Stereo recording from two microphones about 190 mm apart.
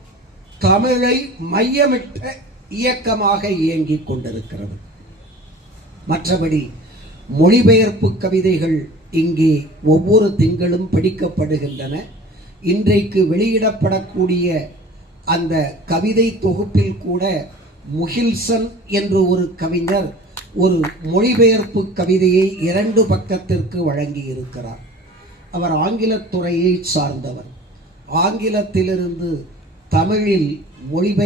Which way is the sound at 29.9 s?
55° right (ahead or behind).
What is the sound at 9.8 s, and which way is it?
A man's voice, 55° right (ahead or behind).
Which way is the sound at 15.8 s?
55° right (ahead or behind).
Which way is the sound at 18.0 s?
50° right (ahead or behind).